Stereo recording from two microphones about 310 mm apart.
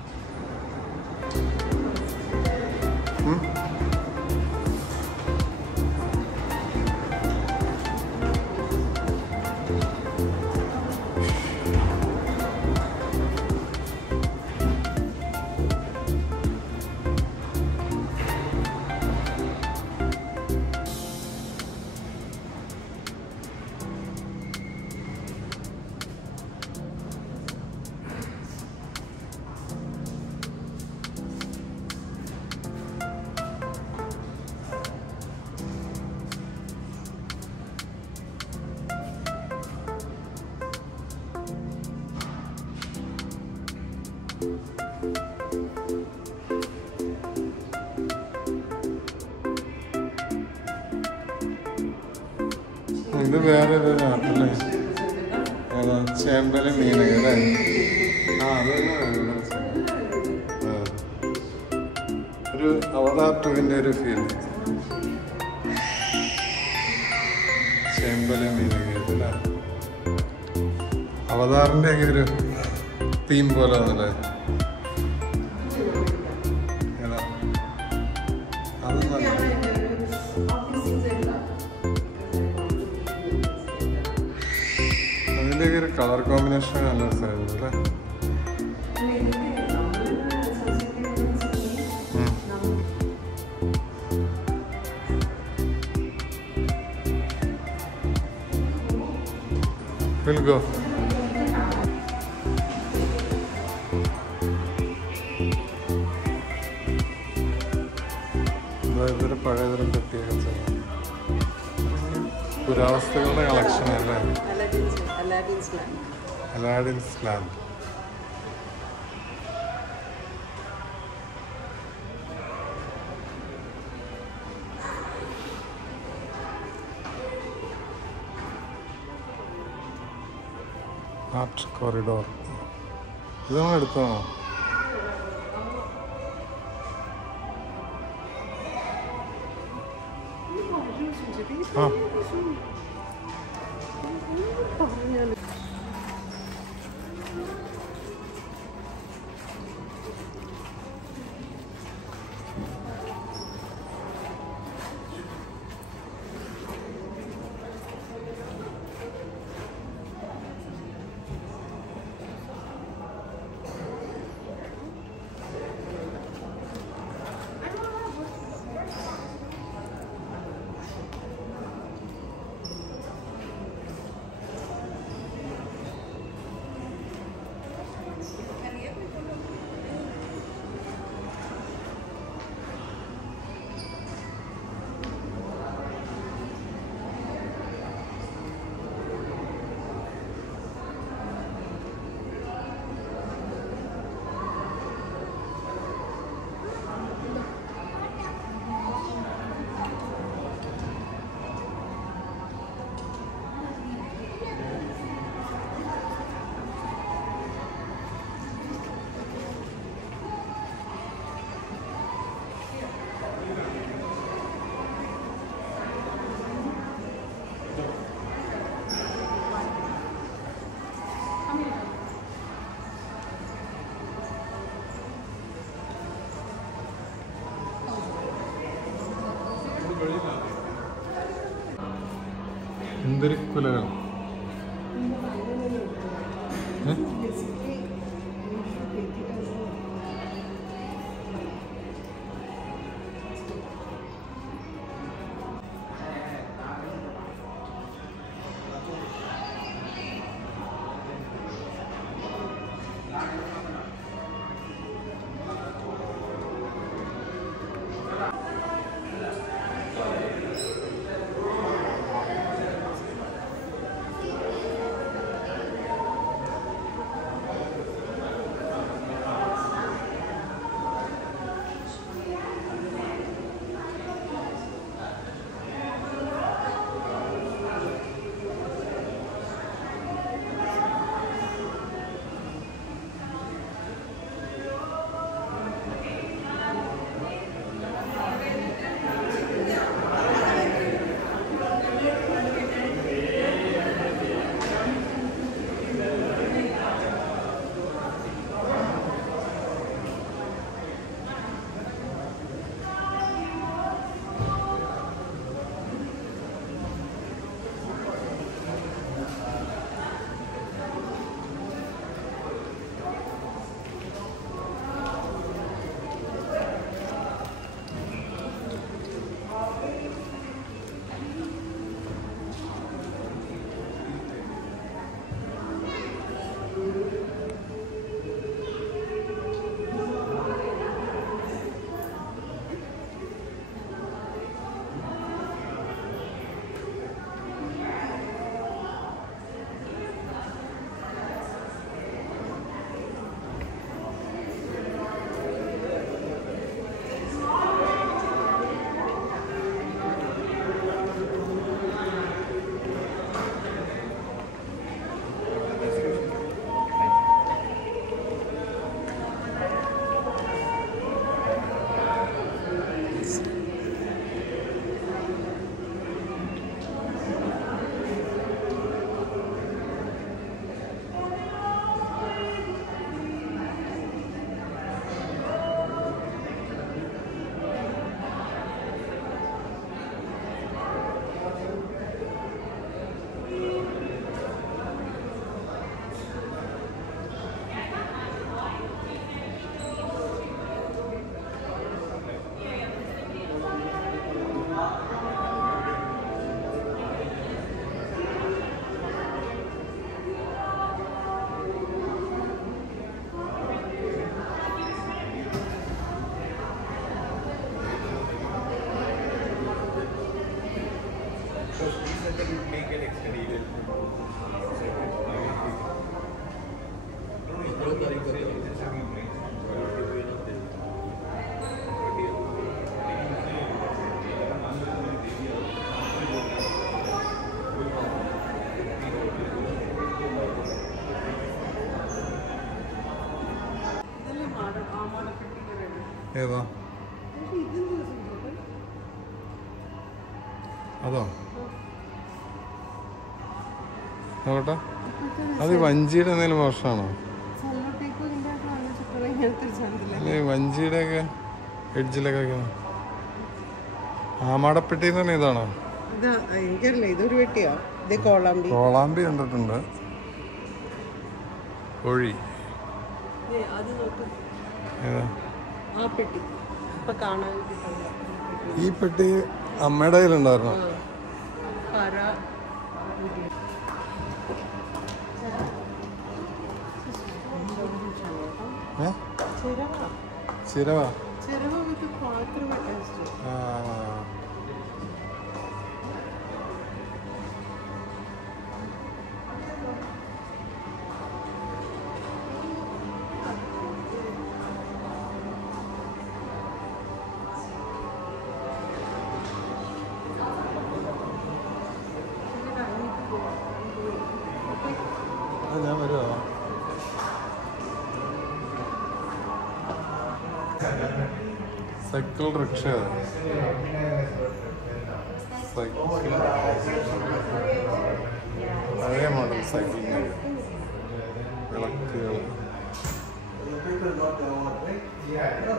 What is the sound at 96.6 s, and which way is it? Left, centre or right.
Music, centre.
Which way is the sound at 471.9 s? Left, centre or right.
Right.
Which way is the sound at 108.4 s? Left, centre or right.
Centre.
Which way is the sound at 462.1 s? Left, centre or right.
Centre.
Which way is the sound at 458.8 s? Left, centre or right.
Centre.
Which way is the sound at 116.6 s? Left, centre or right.
Centre.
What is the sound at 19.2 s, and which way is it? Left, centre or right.
Music, centre.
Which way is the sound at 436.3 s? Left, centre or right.
Centre.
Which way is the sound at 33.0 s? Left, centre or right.
Centre.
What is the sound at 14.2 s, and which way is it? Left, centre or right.
Music, centre.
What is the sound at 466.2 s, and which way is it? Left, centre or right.
Speech, centre.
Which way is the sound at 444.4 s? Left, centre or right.
Centre.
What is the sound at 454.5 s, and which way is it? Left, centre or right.
A man's voice, centre.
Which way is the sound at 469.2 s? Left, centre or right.
Centre.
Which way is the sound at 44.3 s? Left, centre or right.
Centre.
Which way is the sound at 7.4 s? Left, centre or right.
Centre.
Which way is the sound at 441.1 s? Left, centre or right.
Centre.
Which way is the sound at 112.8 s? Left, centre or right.
Centre.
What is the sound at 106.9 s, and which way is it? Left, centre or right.
Music, centre.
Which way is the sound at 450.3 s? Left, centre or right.
Centre.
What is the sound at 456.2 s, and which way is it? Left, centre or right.
Speech, left.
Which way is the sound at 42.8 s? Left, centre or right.
Centre.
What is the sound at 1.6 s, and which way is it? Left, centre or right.
Music, centre.